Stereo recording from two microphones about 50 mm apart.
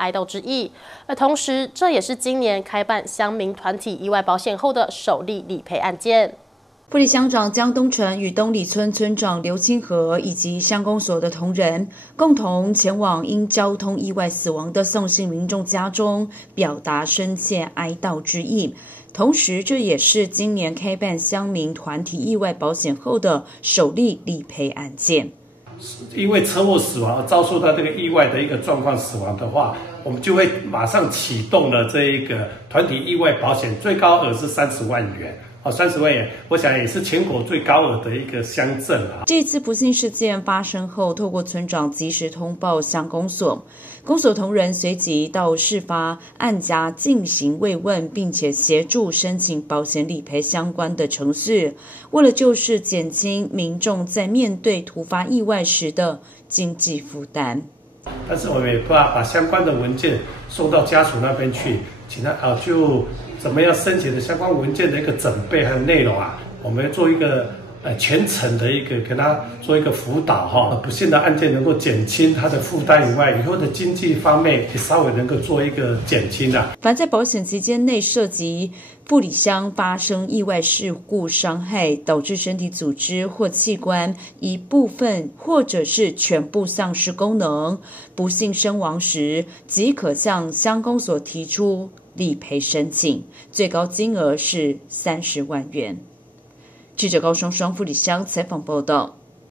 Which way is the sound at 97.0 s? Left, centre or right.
Right.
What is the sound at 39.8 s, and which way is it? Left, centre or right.
A woman's voice, right.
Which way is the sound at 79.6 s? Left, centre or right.
Right.